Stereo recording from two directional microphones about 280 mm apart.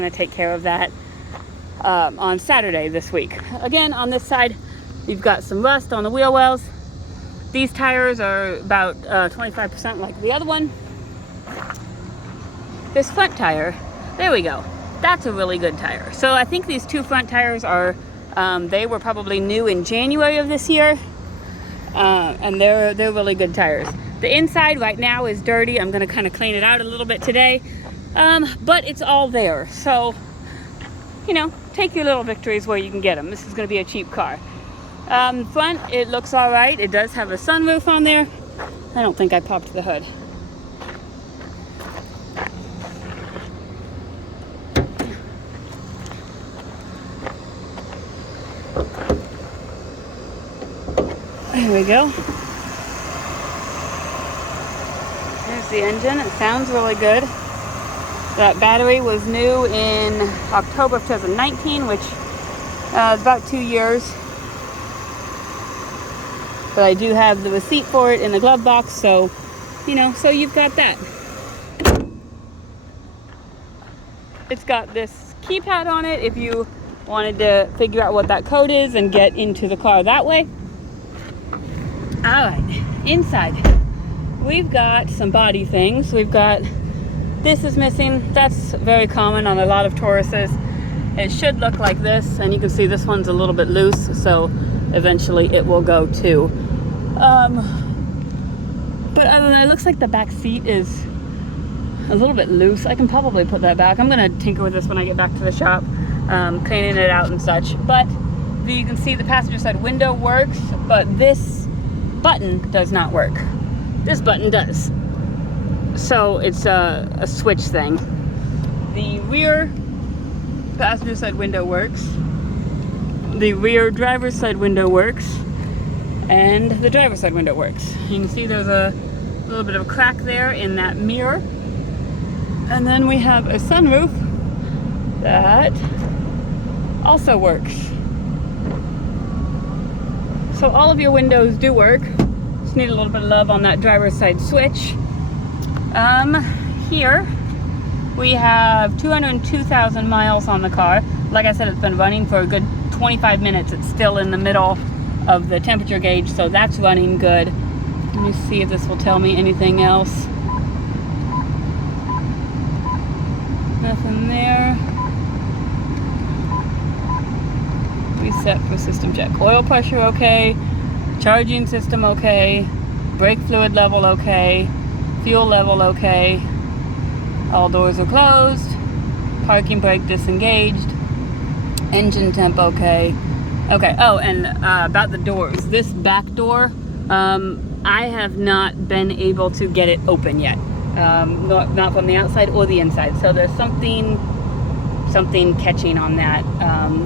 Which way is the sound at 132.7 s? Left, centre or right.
Centre.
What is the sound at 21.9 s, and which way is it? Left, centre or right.
Speech, right.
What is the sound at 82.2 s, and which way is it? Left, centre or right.
Speech, centre.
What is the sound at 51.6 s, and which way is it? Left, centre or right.
Speech, right.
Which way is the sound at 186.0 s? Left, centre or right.
Centre.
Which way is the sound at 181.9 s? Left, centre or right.
Right.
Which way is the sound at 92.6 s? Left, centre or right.
Centre.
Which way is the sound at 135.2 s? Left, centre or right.
Left.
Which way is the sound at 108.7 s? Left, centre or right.
Centre.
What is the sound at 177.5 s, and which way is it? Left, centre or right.
Speech, right.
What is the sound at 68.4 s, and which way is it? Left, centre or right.
Speech, right.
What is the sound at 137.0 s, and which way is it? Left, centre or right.
Speech, left.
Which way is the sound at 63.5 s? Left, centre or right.
Right.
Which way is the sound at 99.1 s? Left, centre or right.
Right.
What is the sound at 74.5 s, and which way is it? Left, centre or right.
Speech, centre.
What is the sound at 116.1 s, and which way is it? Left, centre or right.
Speech, centre.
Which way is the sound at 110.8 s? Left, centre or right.
Left.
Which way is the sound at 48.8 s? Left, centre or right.
Centre.